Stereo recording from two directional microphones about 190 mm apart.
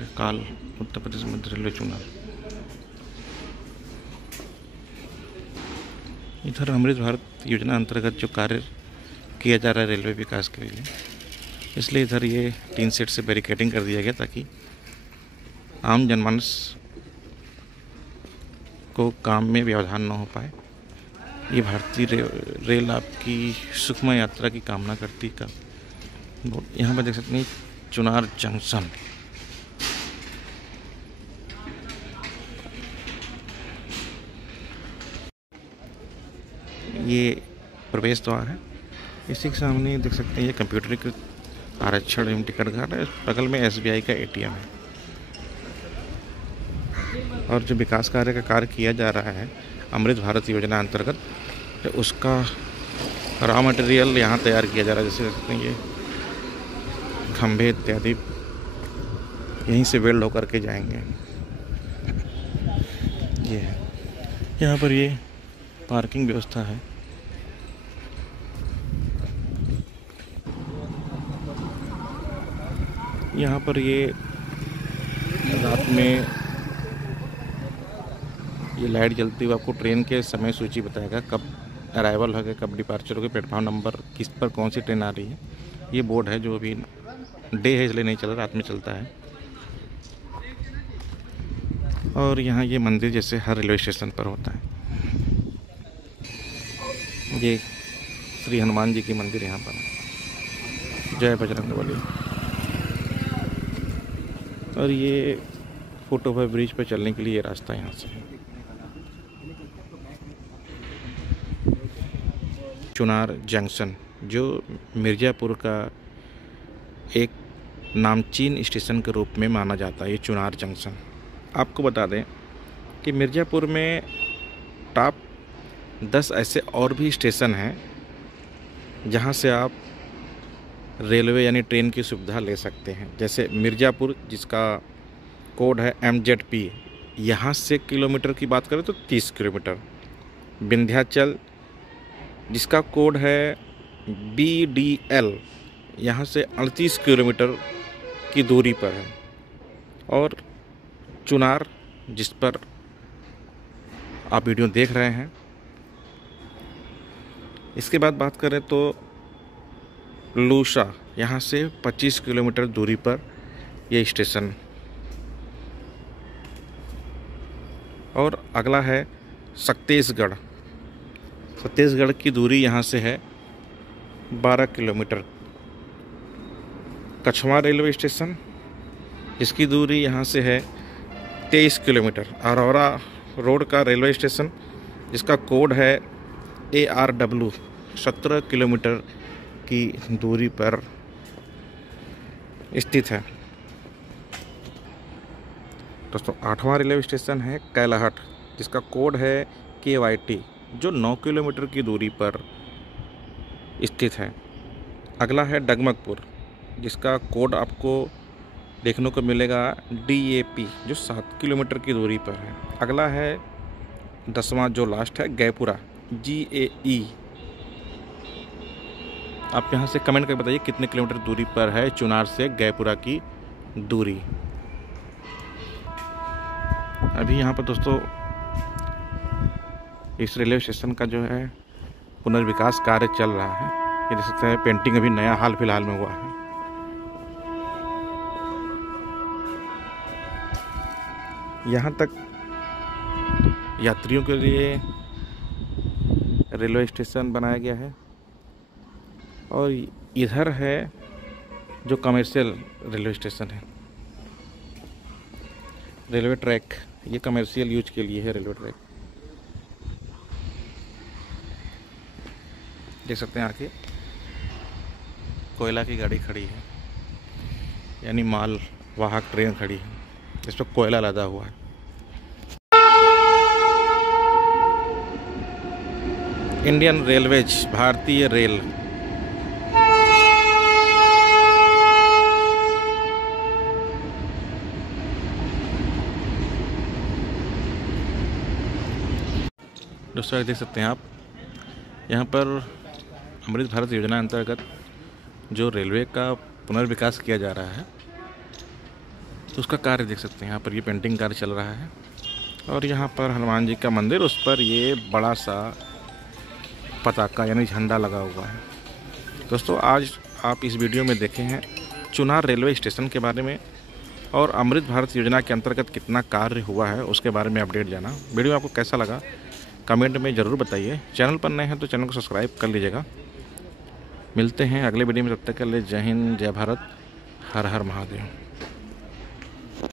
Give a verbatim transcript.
काल उत्तर प्रदेश में रेलवे चुनाव। इधर अमृत भारत योजना अंतर्गत जो कार्य किया जा रहा है रेलवे विकास के लिए, इसलिए इधर ये टीन सेट से बैरिकेडिंग कर दिया गया ताकि आम जनमानस को काम में व्यवधान न हो पाए। ये भारतीय रे, रेल आपकी सुखमय यात्रा की कामना करती का। यहाँ पर देख सकते हैं चुनार जंक्शन, ये प्रवेश द्वार है। इसी के सामने देख सकते हैं ये कंप्यूटरीकृत आरक्षण एवं टिकट घर है। बगल में एस बी आई का ए टी एम है। और जो विकास कार्य का कार्य किया जा रहा है अमृत भारत योजना अंतर्गत, तो उसका रॉ मटेरियल यहाँ तैयार किया जा रहा है। जैसे देख सकते हैं ये खंभे इत्यादि यहीं से वेल्ड होकर के जाएंगे। ये है यहाँ पर ये पार्किंग व्यवस्था है। यहाँ पर ये रात में ये लाइट जलती हुई आपको ट्रेन के समय सूची बताएगा, कब अराइवल होगा, कब डिपार्चर होगा, प्लेटफॉर्म नंबर किस पर कौन सी ट्रेन आ रही है। ये बोर्ड है जो अभी डे है इसलिए नहीं चल रहा, रात में चलता है। और यहाँ ये मंदिर जैसे हर रेलवे स्टेशन पर होता है। ये श्री हनुमान जी की मंदिर यहाँ पर है। जय बजरंगबली। और ये फुट ओवर ब्रिज पर चलने के लिए ये रास्ता यहाँ से है। चुनार जंक्शन जो मिर्ज़ापुर का एक नामचीन स्टेशन के रूप में माना जाता है। ये चुनार जंक्शन, आपको बता दें कि मिर्ज़ापुर में टॉप दस ऐसे और भी स्टेशन हैं जहां से आप रेलवे यानी ट्रेन की सुविधा ले सकते हैं। जैसे मिर्ज़ापुर जिसका कोड है एम जेड पी, यहाँ से किलोमीटर की बात करें तो तीस किलोमीटर। विंध्याचल जिसका कोड है बी डी एल, यहाँ से अड़तीस किलोमीटर की दूरी पर है। और चुनार जिस पर आप वीडियो देख रहे हैं, इसके बाद बात करें तो लूसा, यहाँ से पच्चीस किलोमीटर दूरी पर ये स्टेशन। और अगला है छत्तीसगढ़। छत्तीसगढ़ की दूरी यहाँ से है बारह किलोमीटर। कछवा रेलवे स्टेशन, जिसकी दूरी यहाँ से है तेईस किलोमीटर। अरोरा रोड का रेलवे स्टेशन, जिसका कोड है ए आर डब्ल्यू, सत्रह किलोमीटर की दूरी पर स्थित है। दोस्तों आठवां रेलवे स्टेशन है कैलाहट, जिसका कोड है के वाई टी, जो नौ किलोमीटर की दूरी पर स्थित है। अगला है डगमगपुर, जिसका कोड आपको देखने को मिलेगा डी ए पी, जो सात किलोमीटर की दूरी पर है। अगला है दसवां जो लास्ट है गैपुरा, जी ए ई। आप यहाँ से कमेंट करके बताइए कितने किलोमीटर दूरी पर है चुनार से गैपुरा की दूरी। अभी यहाँ पर दोस्तों इस रेलवे स्टेशन का जो है पुनर्विकास कार्य चल रहा है। ये देख सकते हैं, पेंटिंग अभी नया हाल फिलहाल में हुआ है। यहाँ तक यात्रियों के लिए रेलवे स्टेशन बनाया गया है और इधर है जो कमर्शियल रेलवे स्टेशन है। रेलवे ट्रैक, ये कमर्शियल यूज के लिए है रेलवे ट्रैक। देख सकते हैं आके कोयला की गाड़ी खड़ी है, यानी माल वाहक ट्रेन खड़ी है, इस पर कोयला लदा हुआ है। इंडियन रेलवेज, भारतीय रेल। दोस्तों देख सकते हैं आप, यहाँ पर अमृत भारत योजना अंतर्गत जो रेलवे का पुनर्विकास किया जा रहा है, तो उसका कार्य देख सकते हैं। यहाँ पर ये पेंटिंग कार्य चल रहा है और यहाँ पर हनुमान जी का मंदिर, उस पर ये बड़ा सा पताका यानी झंडा लगा हुआ है। दोस्तों आज आप इस वीडियो में देखे हैं चुनार रेलवे स्टेशन के बारे में और अमृत भारत योजना के अंतर्गत कितना कार्य हुआ है उसके बारे में अपडेट जाना। वीडियो आपको कैसा लगा कमेंट में ज़रूर बताइए। चैनल पर नए हैं तो चैनल को सब्सक्राइब कर लीजिएगा। मिलते हैं अगले वीडियो में, तब तक के लिए जय हिंद, जय भारत, हर हर महादेव।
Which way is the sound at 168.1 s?
5° left (ahead or behind).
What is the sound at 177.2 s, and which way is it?
Speech, 5° left (ahead or behind).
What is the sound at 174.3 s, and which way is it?
Speech, 10° left (ahead or behind).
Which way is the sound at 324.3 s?
5° right (ahead or behind).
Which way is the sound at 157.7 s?
5° left (ahead or behind).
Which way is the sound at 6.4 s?
Centre (ahead or behind).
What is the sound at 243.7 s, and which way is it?
Speech, 15° right (ahead or behind).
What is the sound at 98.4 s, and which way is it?
Speech, 5° right (ahead or behind).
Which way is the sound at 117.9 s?
10° right (ahead or behind).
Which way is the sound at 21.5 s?
5° right (ahead or behind).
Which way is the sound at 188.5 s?
5° left (ahead or behind).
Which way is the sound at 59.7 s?
15° left (ahead or behind).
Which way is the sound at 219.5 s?
10° right (ahead or behind).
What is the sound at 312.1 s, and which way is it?
Speech, 5° right (ahead or behind).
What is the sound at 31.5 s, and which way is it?
Vehicle, 65° left (ahead or behind).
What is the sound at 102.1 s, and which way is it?
Vehicle, 25° left (ahead or behind).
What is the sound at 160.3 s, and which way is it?
Speech, centre (ahead or behind).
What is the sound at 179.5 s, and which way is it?
A man's voice, 10° left (ahead or behind).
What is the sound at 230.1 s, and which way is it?
Speech, 5° left (ahead or behind).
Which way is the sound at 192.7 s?
5° left (ahead or behind).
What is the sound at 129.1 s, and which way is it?
Speech, centre (ahead or behind).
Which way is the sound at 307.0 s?
10° right (ahead or behind).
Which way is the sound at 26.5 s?
10° right (ahead or behind).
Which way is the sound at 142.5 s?
5° left (ahead or behind).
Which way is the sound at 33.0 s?
30° left (ahead or behind).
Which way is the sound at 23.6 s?
Centre (ahead or behind).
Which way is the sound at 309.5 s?
Centre (ahead or behind).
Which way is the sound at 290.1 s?
Centre (ahead or behind).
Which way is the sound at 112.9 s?
10° right (ahead or behind).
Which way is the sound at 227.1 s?
5° left (ahead or behind).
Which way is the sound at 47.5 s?
10° left (ahead or behind).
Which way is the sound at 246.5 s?
10° right (ahead or behind).